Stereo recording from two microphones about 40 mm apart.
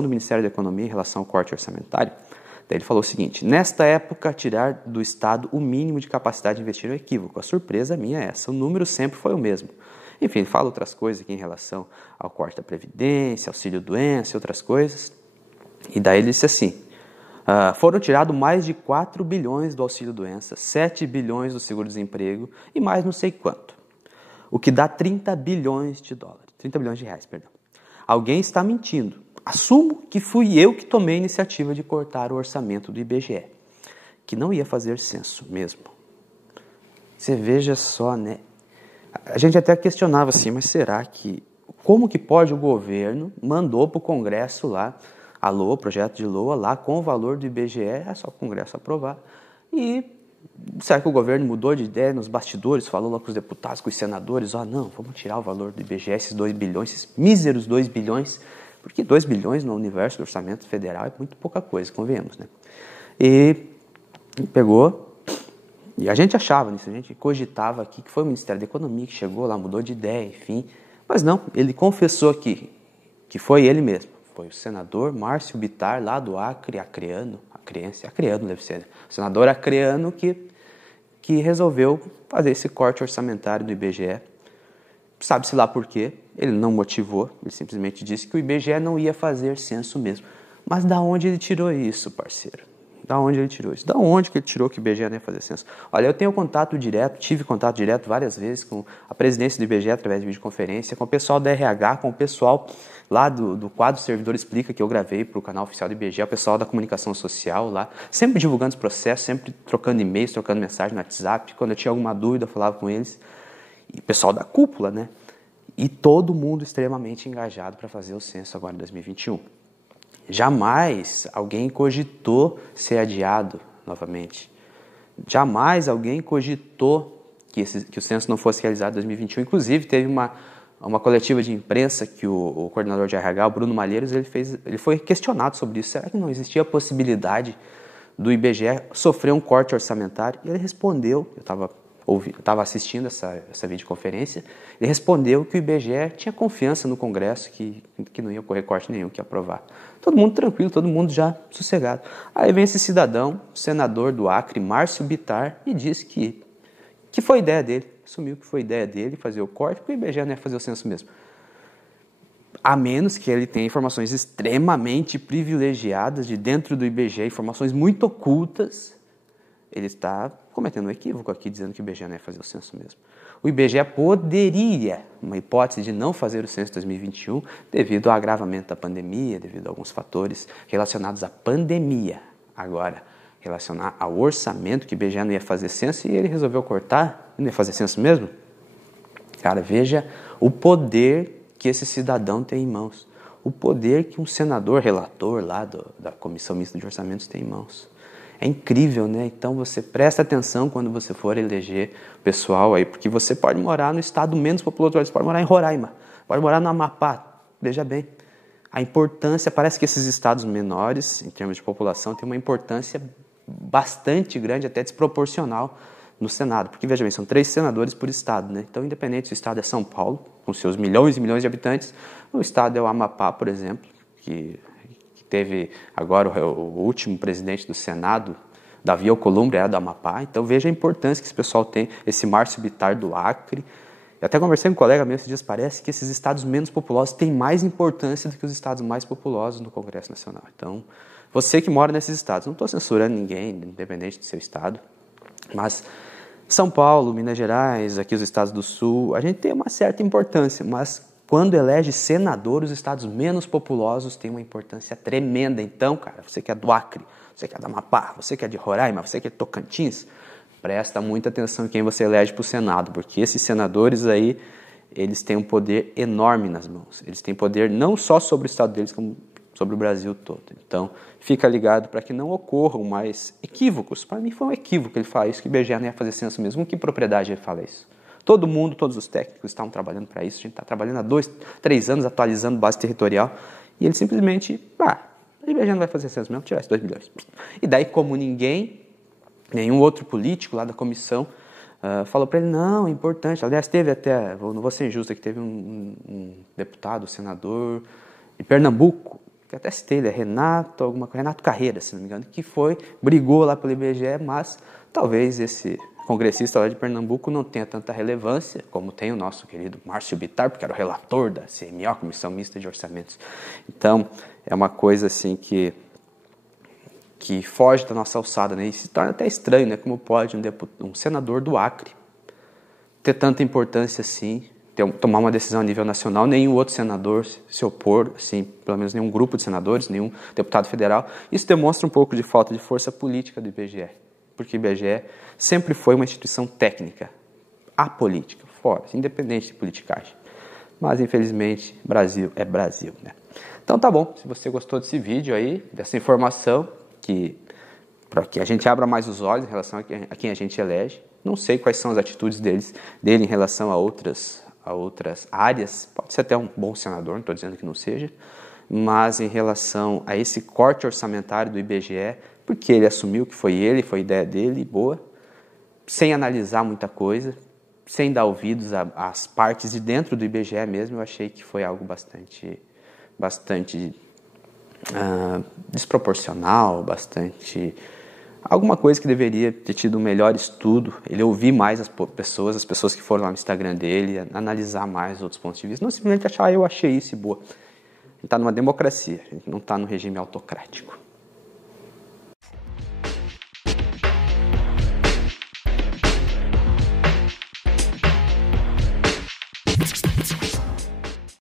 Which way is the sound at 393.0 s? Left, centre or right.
Centre.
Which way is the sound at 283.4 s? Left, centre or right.
Right.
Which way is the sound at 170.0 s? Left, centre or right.
Right.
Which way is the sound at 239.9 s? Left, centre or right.
Right.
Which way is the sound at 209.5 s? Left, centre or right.
Right.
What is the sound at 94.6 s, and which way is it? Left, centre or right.
Speech, right.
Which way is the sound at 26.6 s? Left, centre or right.
Right.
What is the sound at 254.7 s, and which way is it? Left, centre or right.
Speech, right.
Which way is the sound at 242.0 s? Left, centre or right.
Right.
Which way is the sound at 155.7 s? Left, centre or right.
Right.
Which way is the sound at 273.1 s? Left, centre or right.
Right.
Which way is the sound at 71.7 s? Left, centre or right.
Right.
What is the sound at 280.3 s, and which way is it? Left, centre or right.
Speech, right.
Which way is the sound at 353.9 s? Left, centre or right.
Right.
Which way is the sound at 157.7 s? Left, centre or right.
Right.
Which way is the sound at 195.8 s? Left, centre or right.
Centre.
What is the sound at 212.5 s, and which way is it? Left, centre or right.
Speech, right.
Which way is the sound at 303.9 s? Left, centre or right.
Left.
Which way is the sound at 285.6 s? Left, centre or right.
Right.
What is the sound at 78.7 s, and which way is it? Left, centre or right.
Speech, right.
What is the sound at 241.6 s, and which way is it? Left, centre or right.
Speech, right.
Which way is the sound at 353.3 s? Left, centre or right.
Right.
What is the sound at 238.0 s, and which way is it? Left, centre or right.
Speech, right.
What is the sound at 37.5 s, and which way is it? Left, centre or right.
A woman's voice, right.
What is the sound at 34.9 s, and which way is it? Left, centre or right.
A woman's voice, right.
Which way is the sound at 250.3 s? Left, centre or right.
Right.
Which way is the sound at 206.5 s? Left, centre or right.
Right.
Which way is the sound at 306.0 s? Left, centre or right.
Right.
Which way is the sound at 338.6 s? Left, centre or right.
Centre.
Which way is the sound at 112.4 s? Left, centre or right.
Right.